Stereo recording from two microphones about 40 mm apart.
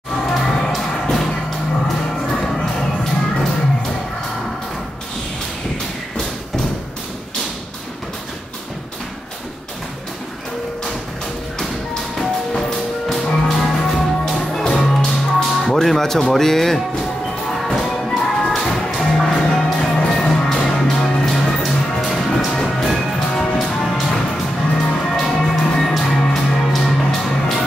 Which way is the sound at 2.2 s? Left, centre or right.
Centre.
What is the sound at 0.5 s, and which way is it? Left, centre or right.
Music, centre.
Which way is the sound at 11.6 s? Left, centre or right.
Centre.